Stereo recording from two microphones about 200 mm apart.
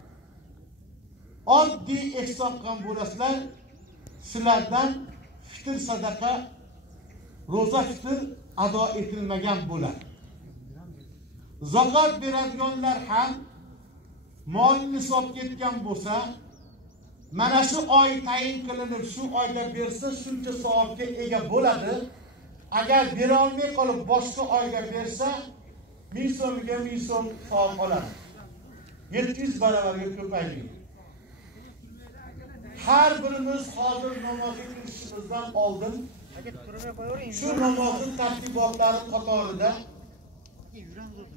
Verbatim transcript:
Oddiy hisob qilgan bo'lasizlar, sizlardan fitr sadaqa, ro'za fitr ado etilmagan bo'ladi. Zakot beradiganlar ham mol nisob ketgan bo'lsa, mana shu oy tayin qilinib, shu oyda bersa, shuncha savobga ega bo'ladi. Agar bera olmay qolib boshqa oyga bersa, ming so'mga ming so'm savob oladi. yetti yuz barobarga ko'payadi. Har birimiz hozir namozga kirishimizdan oldin shu namozning tartibotlari qatorida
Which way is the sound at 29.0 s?
50° right (ahead or behind).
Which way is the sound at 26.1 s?
50° right (ahead or behind).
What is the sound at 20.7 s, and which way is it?
A man's voice, 50° right (ahead or behind).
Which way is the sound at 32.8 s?
50° right (ahead or behind).